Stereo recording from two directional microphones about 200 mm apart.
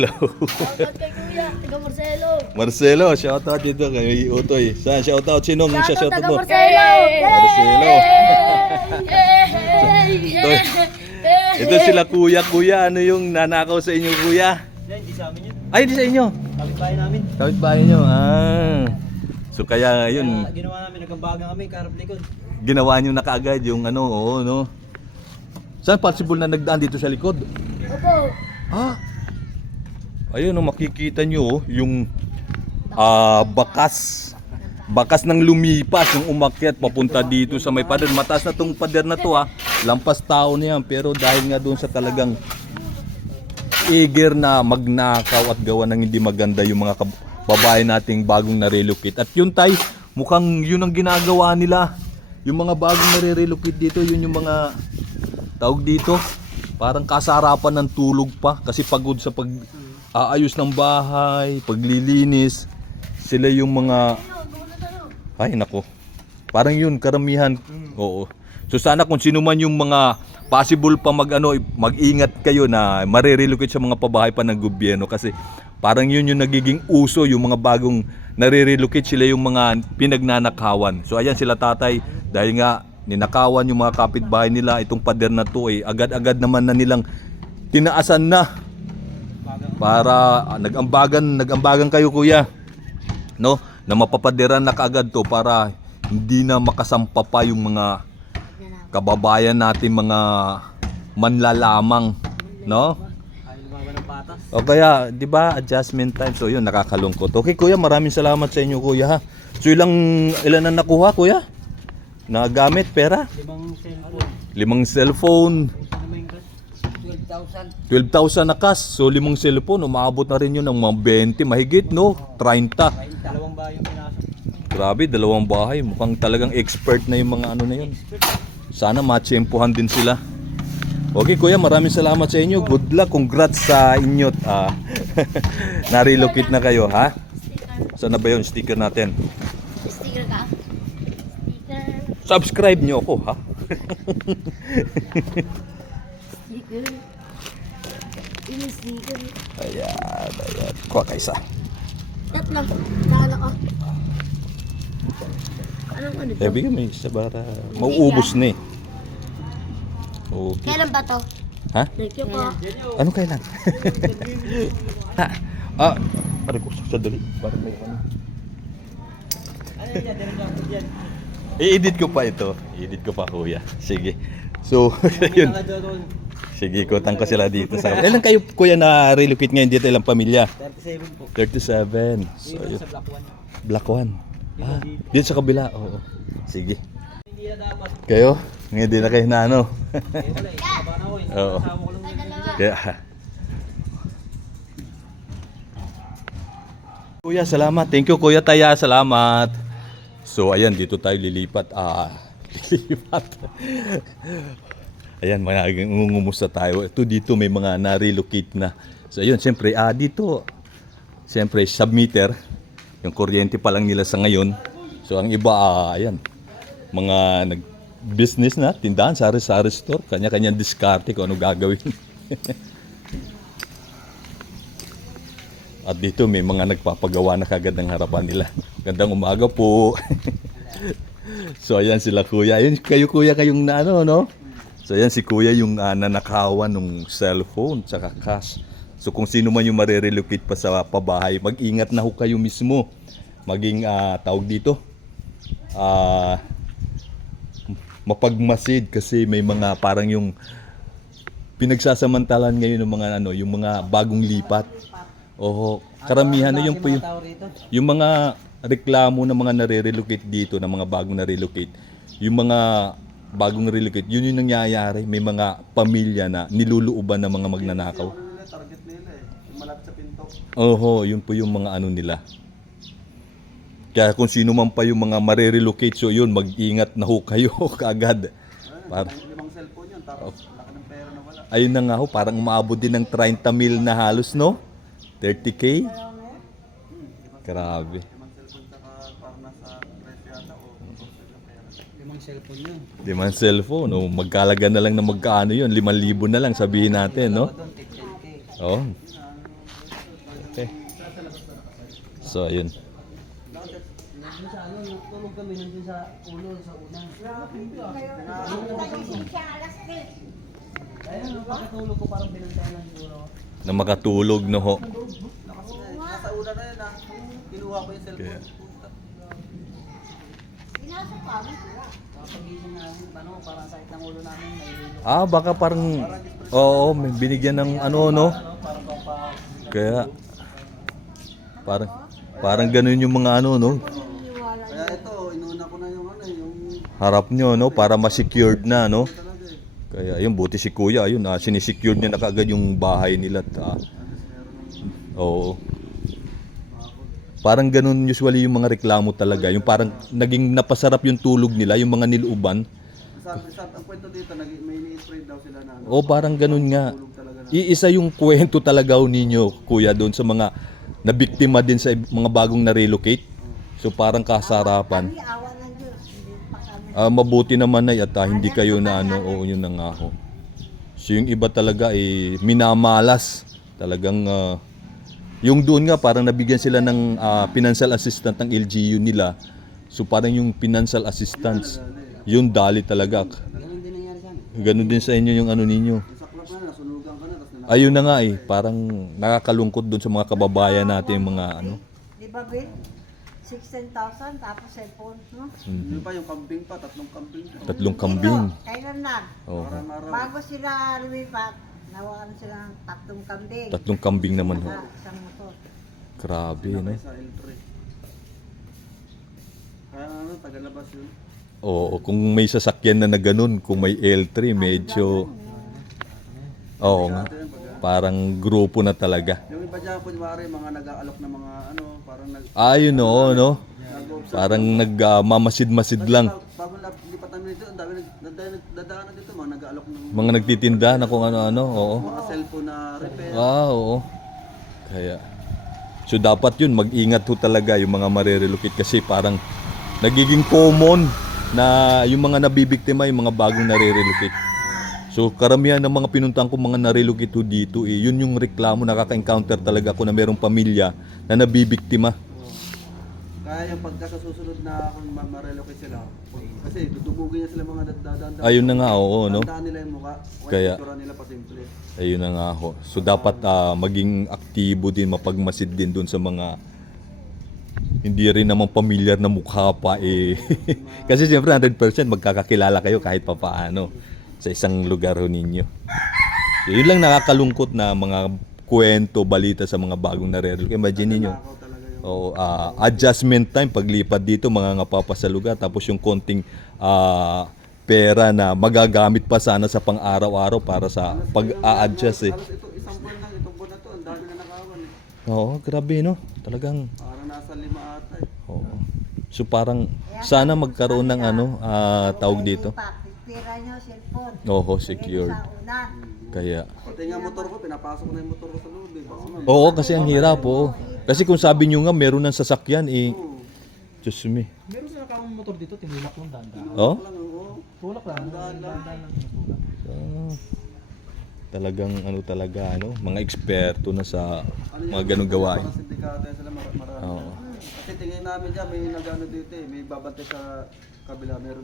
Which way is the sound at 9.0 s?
50° right (ahead or behind).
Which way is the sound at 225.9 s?
25° left (ahead or behind).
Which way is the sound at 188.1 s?
20° left (ahead or behind).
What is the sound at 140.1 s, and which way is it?
Speech, 50° right (ahead or behind).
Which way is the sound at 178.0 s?
25° left (ahead or behind).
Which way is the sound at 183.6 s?
35° left (ahead or behind).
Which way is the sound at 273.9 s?
25° left (ahead or behind).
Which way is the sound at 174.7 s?
20° left (ahead or behind).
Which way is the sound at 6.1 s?
10° left (ahead or behind).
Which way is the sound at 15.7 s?
5° left (ahead or behind).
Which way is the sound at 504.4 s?
25° left (ahead or behind).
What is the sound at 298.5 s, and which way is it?
Speech, 30° left (ahead or behind).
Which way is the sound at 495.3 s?
35° left (ahead or behind).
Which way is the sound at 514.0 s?
35° left (ahead or behind).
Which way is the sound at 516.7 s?
25° left (ahead or behind).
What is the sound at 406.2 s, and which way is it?
Speech, 25° left (ahead or behind).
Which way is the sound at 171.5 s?
Centre (ahead or behind).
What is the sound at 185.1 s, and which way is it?
A man's voice, 30° left (ahead or behind).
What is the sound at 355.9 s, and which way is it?
A man's voice, 25° left (ahead or behind).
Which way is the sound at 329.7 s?
10° left (ahead or behind).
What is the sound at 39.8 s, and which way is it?
A man's voice, 20° left (ahead or behind).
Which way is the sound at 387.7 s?
20° left (ahead or behind).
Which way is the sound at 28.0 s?
40° left (ahead or behind).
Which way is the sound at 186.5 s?
15° left (ahead or behind).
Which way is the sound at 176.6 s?
15° left (ahead or behind).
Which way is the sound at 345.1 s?
25° left (ahead or behind).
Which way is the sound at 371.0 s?
25° left (ahead or behind).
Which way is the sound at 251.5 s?
25° left (ahead or behind).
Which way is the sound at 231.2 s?
25° left (ahead or behind).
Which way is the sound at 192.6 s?
15° left (ahead or behind).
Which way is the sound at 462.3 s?
20° left (ahead or behind).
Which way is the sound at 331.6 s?
20° left (ahead or behind).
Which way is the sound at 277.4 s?
25° left (ahead or behind).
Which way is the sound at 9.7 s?
55° right (ahead or behind).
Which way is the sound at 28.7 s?
20° left (ahead or behind).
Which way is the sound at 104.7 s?
10° left (ahead or behind).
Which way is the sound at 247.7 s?
30° left (ahead or behind).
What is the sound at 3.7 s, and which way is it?
Speech, 35° right (ahead or behind).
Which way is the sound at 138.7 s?
10° left (ahead or behind).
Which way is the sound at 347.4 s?
15° left (ahead or behind).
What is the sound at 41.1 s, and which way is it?
Speech, 30° left (ahead or behind).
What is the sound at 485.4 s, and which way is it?
A man's voice, 25° left (ahead or behind).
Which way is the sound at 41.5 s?
20° left (ahead or behind).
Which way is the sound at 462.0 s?
25° left (ahead or behind).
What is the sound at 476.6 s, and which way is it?
A man's voice, 30° left (ahead or behind).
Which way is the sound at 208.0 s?
25° left (ahead or behind).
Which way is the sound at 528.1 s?
Centre (ahead or behind).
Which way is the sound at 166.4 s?
10° right (ahead or behind).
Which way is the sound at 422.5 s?
25° left (ahead or behind).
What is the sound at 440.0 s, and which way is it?
A man's voice, 25° left (ahead or behind).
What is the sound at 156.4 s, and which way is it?
Speech, 25° left (ahead or behind).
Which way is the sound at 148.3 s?
5° left (ahead or behind).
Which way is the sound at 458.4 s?
25° left (ahead or behind).